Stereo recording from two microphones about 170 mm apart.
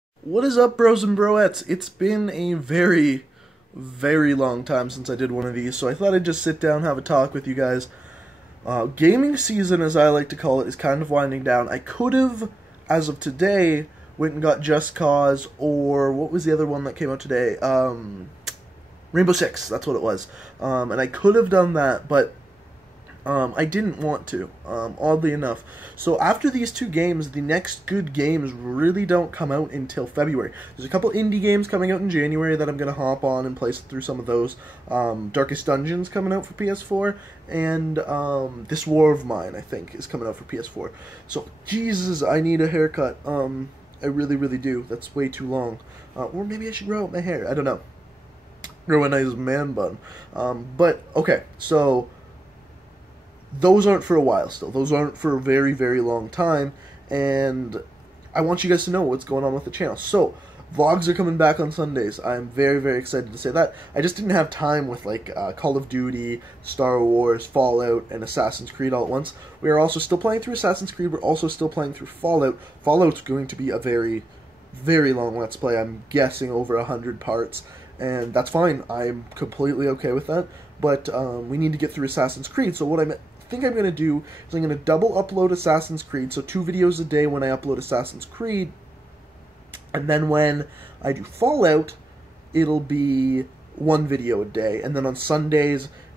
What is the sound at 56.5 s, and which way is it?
Speech, 25° right (ahead or behind).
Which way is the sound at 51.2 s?
10° right (ahead or behind).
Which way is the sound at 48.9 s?
20° right (ahead or behind).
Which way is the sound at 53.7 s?
5° right (ahead or behind).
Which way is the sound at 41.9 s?
25° right (ahead or behind).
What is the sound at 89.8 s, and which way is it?
Speech, 15° right (ahead or behind).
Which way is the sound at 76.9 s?
15° right (ahead or behind).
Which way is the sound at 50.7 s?
25° right (ahead or behind).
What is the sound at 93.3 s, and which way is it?
Speech, 10° right (ahead or behind).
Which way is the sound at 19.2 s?
Centre (ahead or behind).